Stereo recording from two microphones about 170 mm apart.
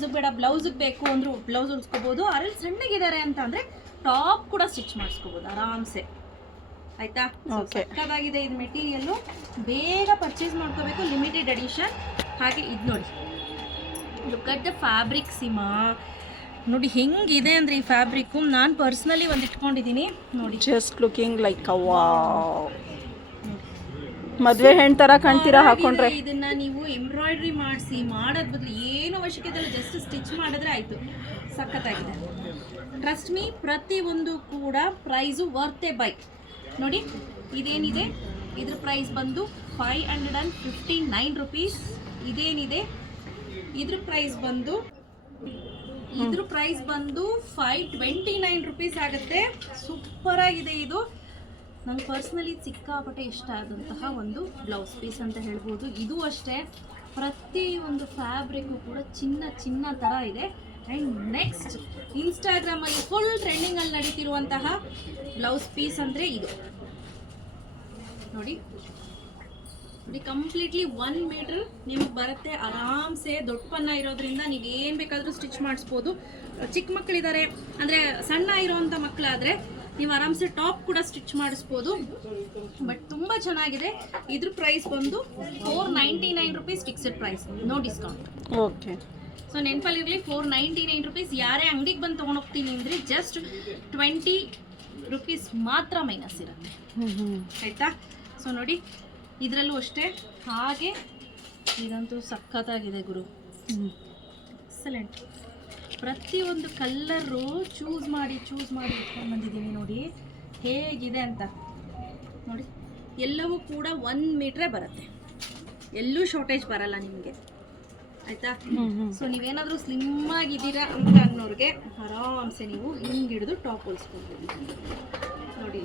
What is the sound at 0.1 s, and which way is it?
A woman's voice, 30° right (ahead or behind).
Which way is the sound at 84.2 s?
20° right (ahead or behind).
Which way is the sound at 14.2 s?
25° right (ahead or behind).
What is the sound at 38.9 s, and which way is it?
A woman's voice, 25° right (ahead or behind).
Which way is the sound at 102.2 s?
25° right (ahead or behind).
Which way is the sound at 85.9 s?
20° right (ahead or behind).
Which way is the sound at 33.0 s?
80° right.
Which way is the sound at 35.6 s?
30° right (ahead or behind).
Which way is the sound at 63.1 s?
25° right (ahead or behind).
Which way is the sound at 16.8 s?
90° right.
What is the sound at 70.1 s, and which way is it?
A woman's voice, 35° right (ahead or behind).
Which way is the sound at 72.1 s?
35° right (ahead or behind).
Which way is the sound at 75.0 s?
65° right (ahead or behind).